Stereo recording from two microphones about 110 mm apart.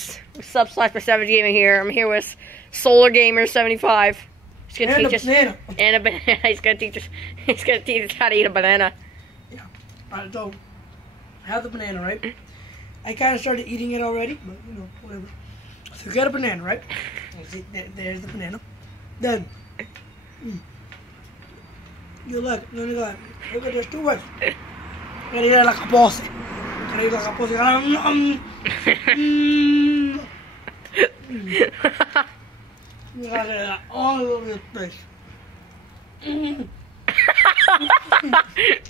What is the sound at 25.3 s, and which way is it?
Speech, 60° left (ahead or behind).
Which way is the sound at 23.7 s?
45° left (ahead or behind).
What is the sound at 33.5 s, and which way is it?
Speech, 50° left (ahead or behind).